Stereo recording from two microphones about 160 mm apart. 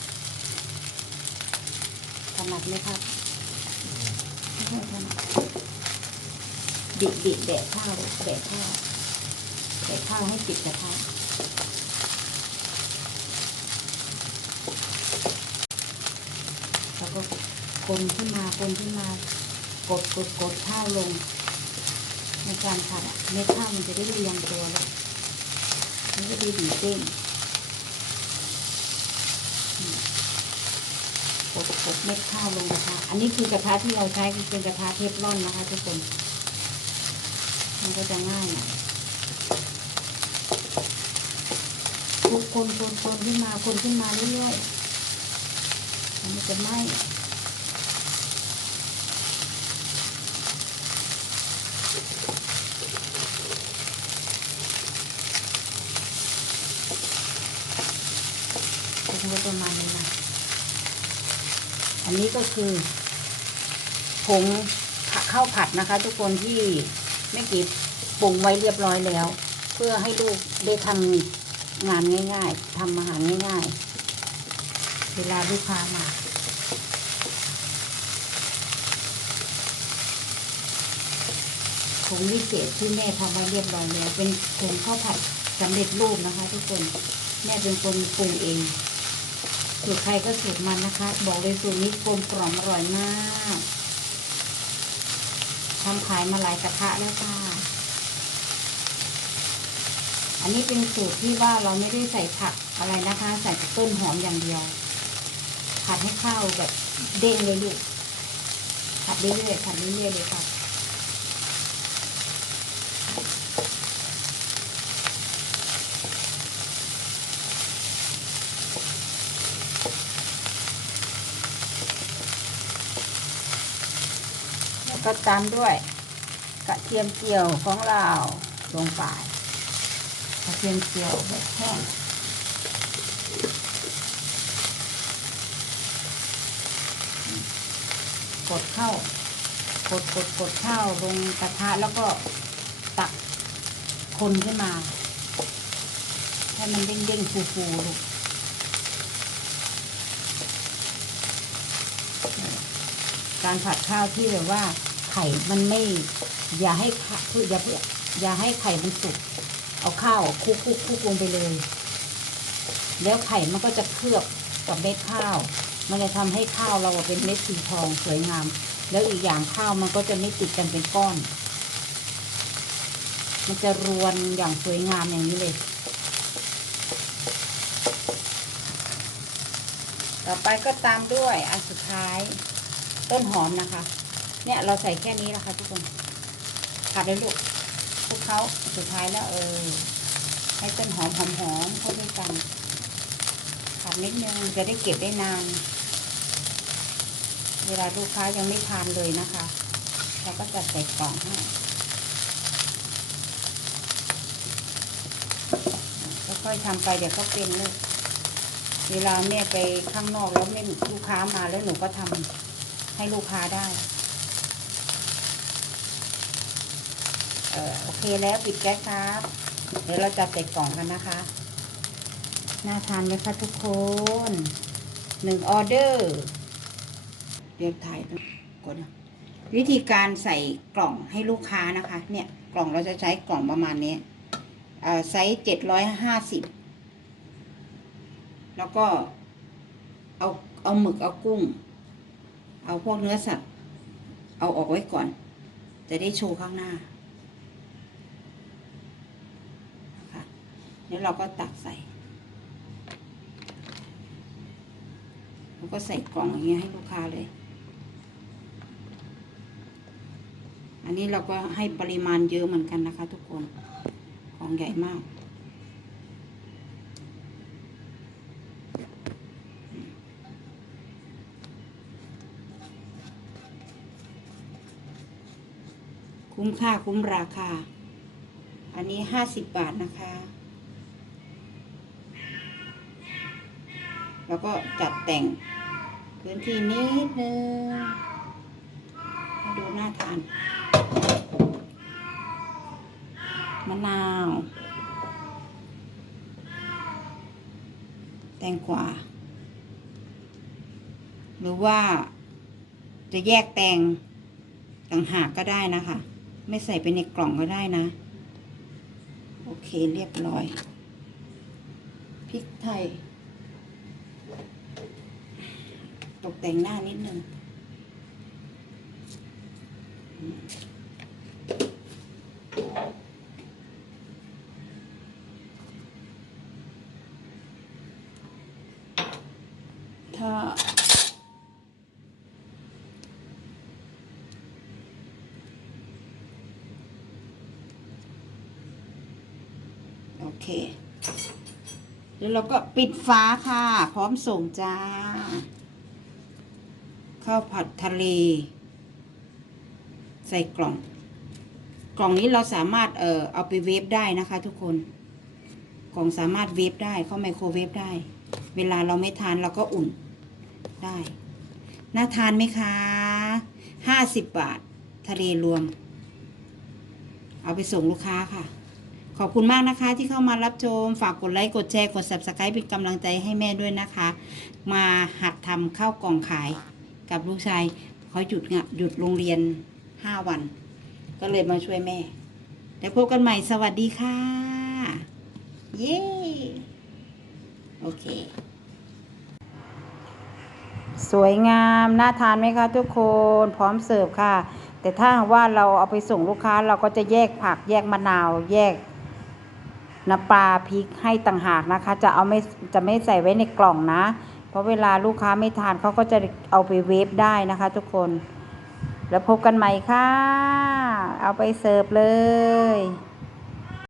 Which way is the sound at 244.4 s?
85° right.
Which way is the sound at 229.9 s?
90° right.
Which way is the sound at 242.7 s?
80° right.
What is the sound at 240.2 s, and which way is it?
Speech, 75° right (ahead or behind).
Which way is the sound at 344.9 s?
45° right (ahead or behind).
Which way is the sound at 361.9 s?
60° right (ahead or behind).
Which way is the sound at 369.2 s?
50° right (ahead or behind).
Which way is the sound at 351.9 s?
50° right (ahead or behind).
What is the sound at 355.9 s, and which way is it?
Speech, 55° right (ahead or behind).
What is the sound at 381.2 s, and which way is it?
A woman's voice, 50° right (ahead or behind).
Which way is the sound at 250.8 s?
80° right.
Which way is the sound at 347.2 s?
50° right (ahead or behind).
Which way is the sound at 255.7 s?
75° right (ahead or behind).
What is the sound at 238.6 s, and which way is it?
A woman's voice, 80° right.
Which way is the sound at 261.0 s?
65° right (ahead or behind).